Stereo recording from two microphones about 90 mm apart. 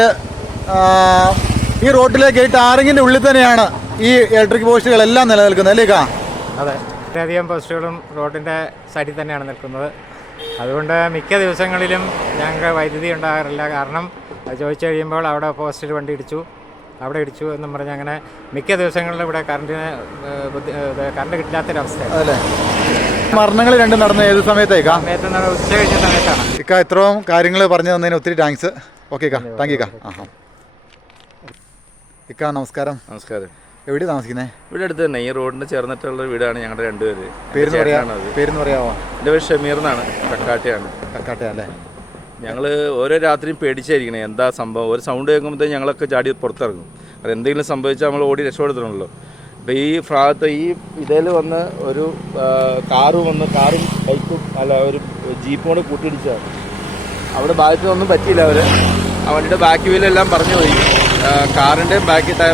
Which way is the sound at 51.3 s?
35° right (ahead or behind).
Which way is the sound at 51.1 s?
20° right (ahead or behind).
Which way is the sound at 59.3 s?
5° left (ahead or behind).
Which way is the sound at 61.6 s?
Centre (ahead or behind).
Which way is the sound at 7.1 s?
Centre (ahead or behind).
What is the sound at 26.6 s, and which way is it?
Speech, 10° left (ahead or behind).